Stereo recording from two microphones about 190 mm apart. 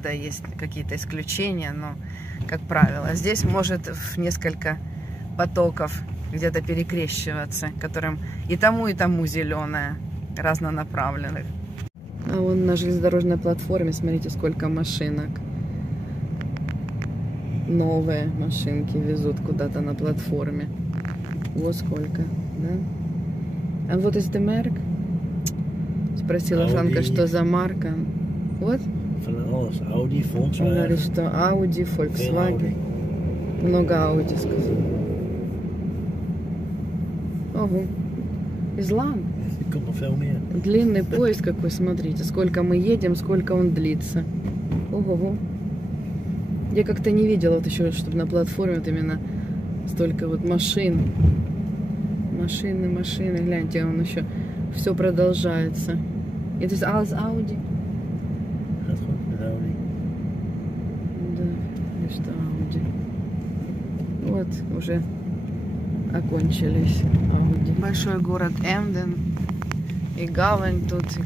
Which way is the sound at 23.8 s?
10° right (ahead or behind).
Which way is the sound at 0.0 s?
10° left (ahead or behind).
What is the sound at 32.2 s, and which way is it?
Speech, 45° left (ahead or behind).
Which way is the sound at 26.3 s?
5° right (ahead or behind).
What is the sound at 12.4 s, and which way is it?
Speech, 15° right (ahead or behind).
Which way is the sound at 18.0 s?
15° right (ahead or behind).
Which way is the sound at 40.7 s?
5° right (ahead or behind).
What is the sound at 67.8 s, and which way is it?
Speech, 5° left (ahead or behind).